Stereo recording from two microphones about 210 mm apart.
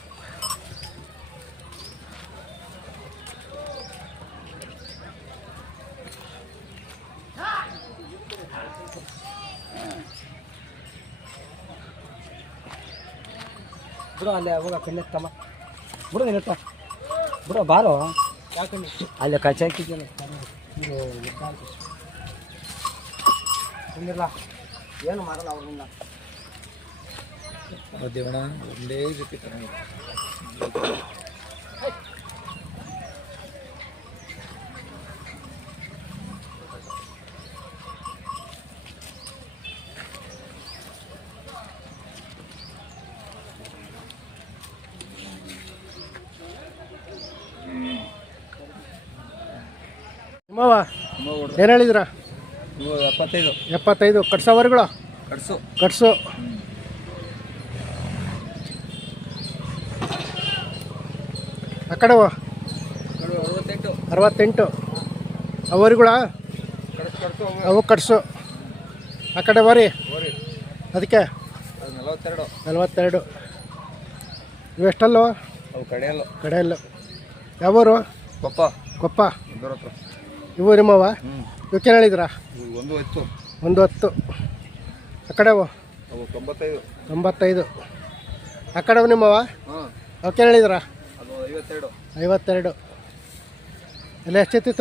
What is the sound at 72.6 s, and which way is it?
Speech, 10° left (ahead or behind).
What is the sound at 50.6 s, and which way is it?
Speech, 10° left (ahead or behind).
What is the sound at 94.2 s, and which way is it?
Speech, centre (ahead or behind).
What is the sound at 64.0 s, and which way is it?
Speech, 5° left (ahead or behind).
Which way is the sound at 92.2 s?
5° left (ahead or behind).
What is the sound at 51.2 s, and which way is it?
Speech, 20° left (ahead or behind).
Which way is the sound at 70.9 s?
Centre (ahead or behind).